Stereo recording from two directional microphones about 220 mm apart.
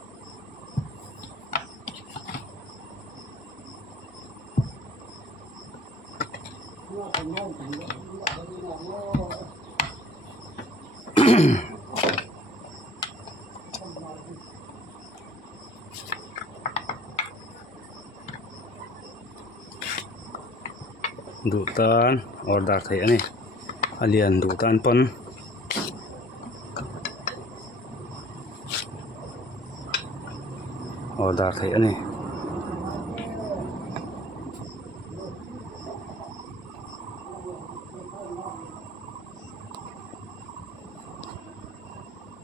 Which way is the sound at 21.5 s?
40° left (ahead or behind).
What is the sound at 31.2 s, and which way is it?
Speech, 20° left (ahead or behind).